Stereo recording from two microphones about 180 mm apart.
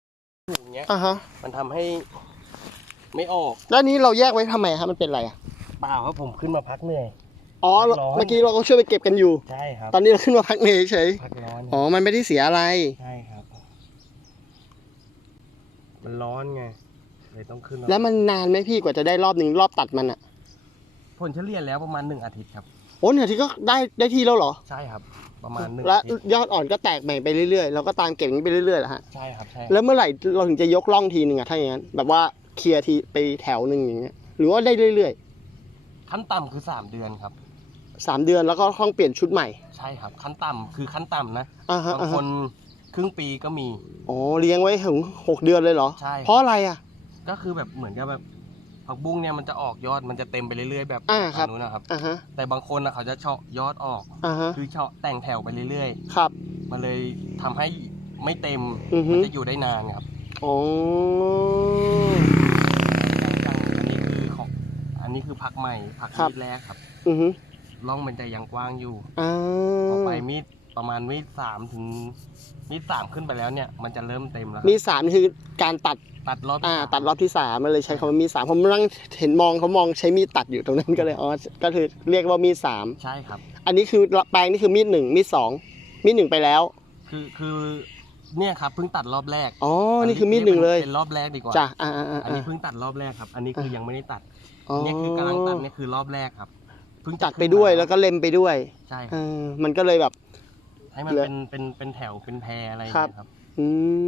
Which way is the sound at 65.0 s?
20° right (ahead or behind).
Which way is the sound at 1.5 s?
30° right (ahead or behind).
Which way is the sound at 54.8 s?
25° right (ahead or behind).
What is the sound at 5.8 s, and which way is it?
Speech, 35° right (ahead or behind).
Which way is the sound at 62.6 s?
40° right (ahead or behind).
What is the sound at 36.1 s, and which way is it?
Speech, 30° right (ahead or behind).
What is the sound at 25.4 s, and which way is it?
Speech, 40° right (ahead or behind).